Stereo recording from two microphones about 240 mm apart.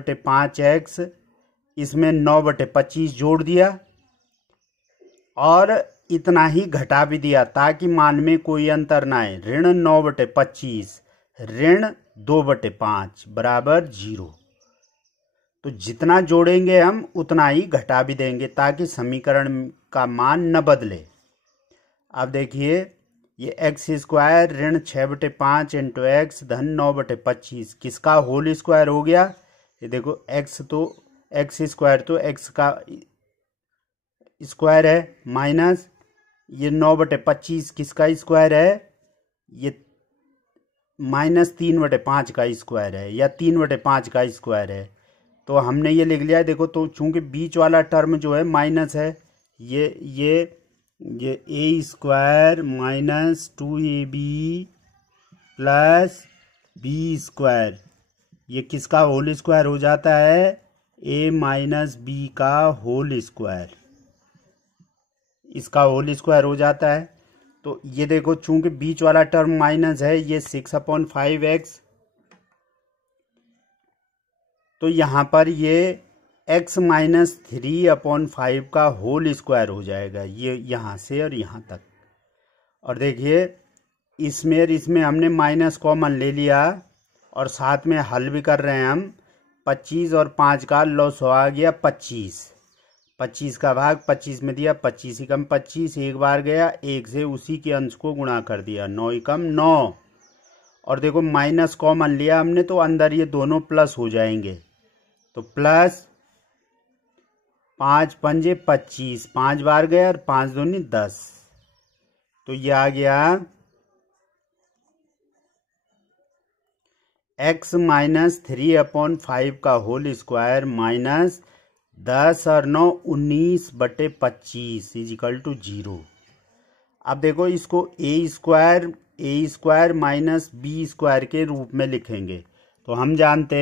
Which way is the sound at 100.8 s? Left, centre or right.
Centre.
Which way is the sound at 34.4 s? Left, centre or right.
Centre.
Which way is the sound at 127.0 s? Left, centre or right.
Centre.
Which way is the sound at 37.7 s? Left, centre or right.
Centre.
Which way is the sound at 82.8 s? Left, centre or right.
Centre.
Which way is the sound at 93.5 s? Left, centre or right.
Centre.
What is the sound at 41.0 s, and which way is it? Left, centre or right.
Speech, centre.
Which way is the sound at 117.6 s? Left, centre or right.
Centre.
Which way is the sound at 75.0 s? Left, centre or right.
Centre.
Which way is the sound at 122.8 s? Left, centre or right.
Centre.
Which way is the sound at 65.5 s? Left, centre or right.
Centre.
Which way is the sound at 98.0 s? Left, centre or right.
Centre.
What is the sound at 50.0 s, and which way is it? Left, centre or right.
Speech, centre.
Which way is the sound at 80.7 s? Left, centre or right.
Centre.